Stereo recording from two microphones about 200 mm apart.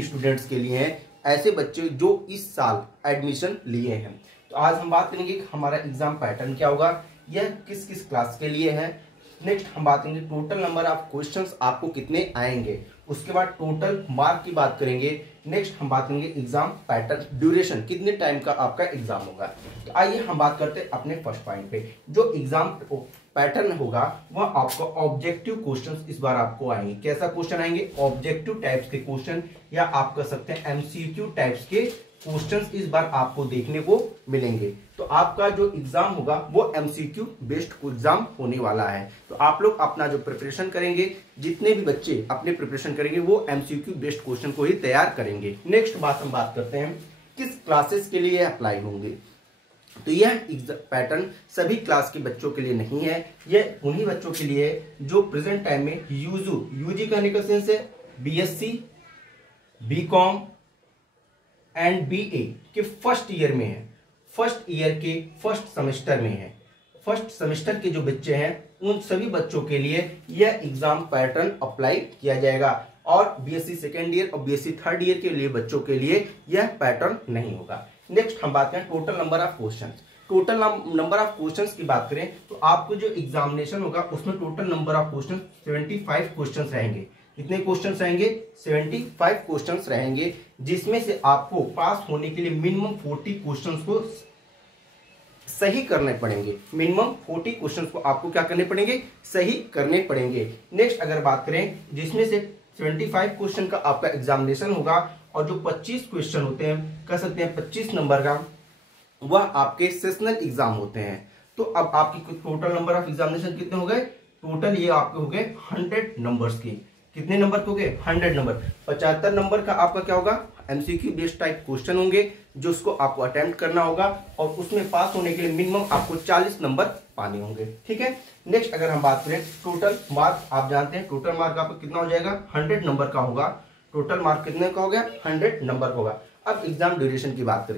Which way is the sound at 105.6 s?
5° right (ahead or behind).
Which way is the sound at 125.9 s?
10° right (ahead or behind).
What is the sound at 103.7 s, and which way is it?
Speech, 15° right (ahead or behind).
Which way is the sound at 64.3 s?
Centre (ahead or behind).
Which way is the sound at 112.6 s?
Centre (ahead or behind).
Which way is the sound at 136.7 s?
15° right (ahead or behind).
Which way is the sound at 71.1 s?
25° right (ahead or behind).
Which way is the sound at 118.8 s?
10° right (ahead or behind).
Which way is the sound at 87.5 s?
Centre (ahead or behind).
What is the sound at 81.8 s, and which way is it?
Speech, 10° right (ahead or behind).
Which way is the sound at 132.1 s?
5° right (ahead or behind).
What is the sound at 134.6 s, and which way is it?
Speech, 20° right (ahead or behind).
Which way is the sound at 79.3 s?
25° right (ahead or behind).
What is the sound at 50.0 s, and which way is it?
A woman's voice, 20° right (ahead or behind).